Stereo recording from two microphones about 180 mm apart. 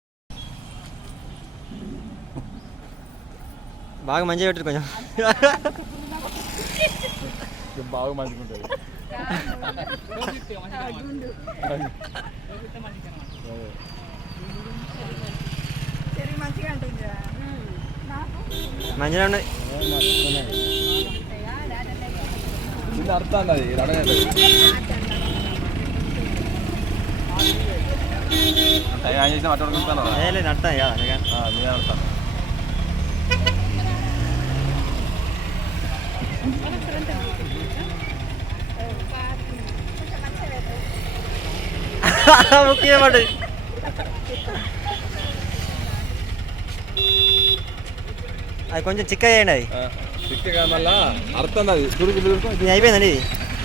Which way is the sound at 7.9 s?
15° right (ahead or behind).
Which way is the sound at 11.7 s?
Centre (ahead or behind).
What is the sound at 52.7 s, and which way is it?
Speech, 15° right (ahead or behind).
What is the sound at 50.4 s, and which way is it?
Speech, 45° right (ahead or behind).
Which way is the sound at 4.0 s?
Centre (ahead or behind).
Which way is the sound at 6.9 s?
35° left (ahead or behind).